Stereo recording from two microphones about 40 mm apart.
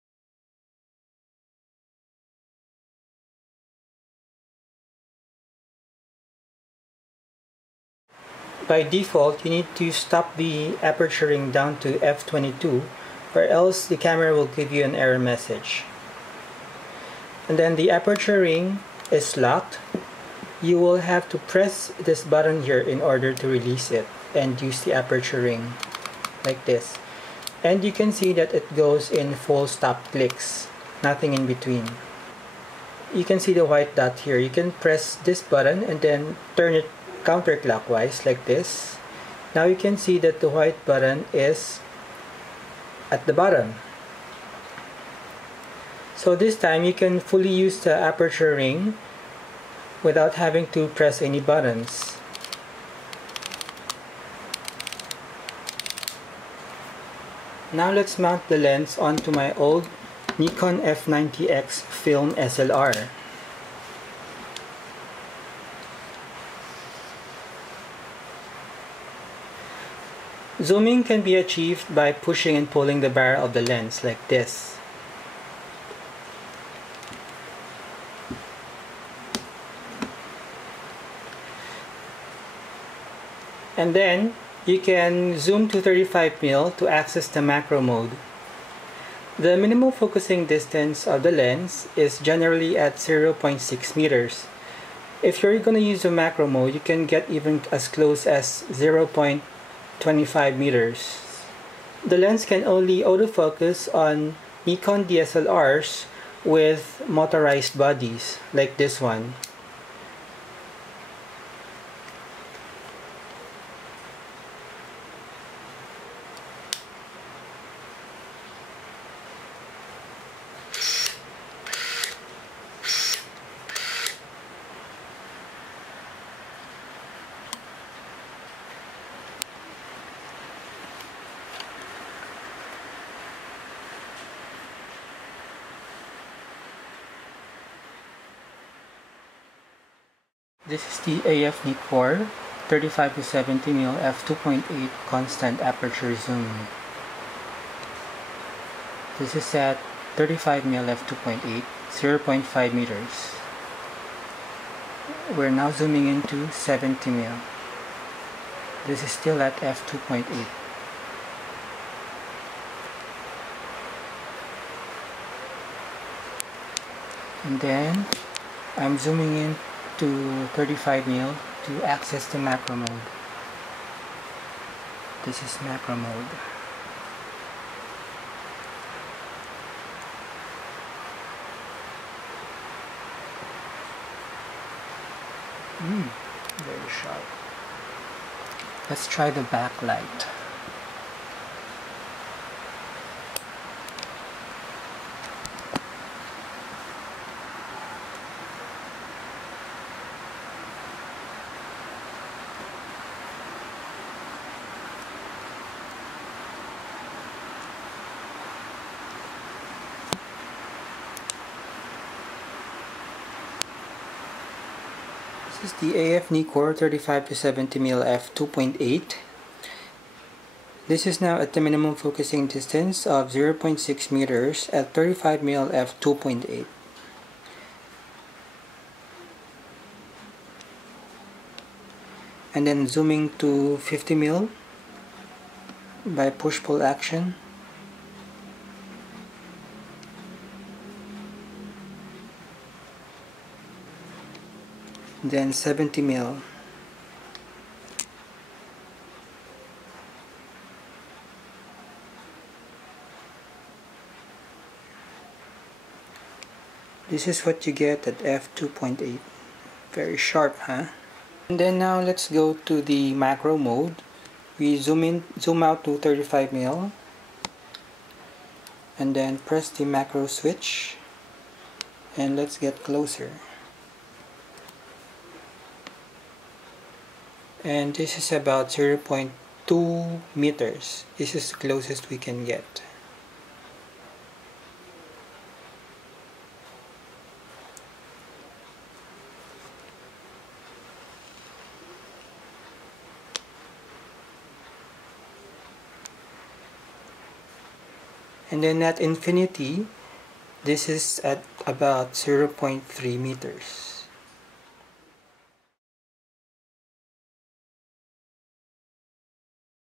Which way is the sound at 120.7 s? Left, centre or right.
Centre.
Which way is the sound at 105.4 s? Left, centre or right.
Left.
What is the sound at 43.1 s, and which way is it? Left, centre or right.
Speech, left.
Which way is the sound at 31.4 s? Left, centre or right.
Centre.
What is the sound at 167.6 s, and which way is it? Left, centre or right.
Speech, centre.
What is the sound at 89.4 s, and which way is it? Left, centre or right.
Speech, centre.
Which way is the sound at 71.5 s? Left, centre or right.
Centre.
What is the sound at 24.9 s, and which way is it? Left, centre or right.
Speech, left.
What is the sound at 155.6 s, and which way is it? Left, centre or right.
Speech, centre.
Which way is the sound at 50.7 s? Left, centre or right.
Centre.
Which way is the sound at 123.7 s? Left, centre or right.
Centre.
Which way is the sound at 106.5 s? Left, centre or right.
Left.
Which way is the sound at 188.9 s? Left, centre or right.
Centre.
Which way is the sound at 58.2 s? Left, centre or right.
Left.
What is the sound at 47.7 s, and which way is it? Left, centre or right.
Speech, centre.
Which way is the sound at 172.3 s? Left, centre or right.
Centre.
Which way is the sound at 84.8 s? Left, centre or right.
Left.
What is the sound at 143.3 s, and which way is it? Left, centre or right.
Speech, centre.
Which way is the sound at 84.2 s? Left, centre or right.
Centre.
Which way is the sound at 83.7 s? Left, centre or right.
Left.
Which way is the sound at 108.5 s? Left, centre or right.
Left.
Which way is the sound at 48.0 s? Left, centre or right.
Left.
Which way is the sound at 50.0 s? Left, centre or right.
Left.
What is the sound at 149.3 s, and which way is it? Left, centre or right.
Speech, centre.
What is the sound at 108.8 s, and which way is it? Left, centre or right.
Speech, centre.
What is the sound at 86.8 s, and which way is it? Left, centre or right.
Speech, left.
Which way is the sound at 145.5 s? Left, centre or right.
Centre.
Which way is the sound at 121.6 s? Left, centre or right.
Centre.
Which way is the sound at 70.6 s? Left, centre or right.
Centre.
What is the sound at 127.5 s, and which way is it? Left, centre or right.
Tick, left.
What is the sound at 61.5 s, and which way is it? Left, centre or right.
Speech, left.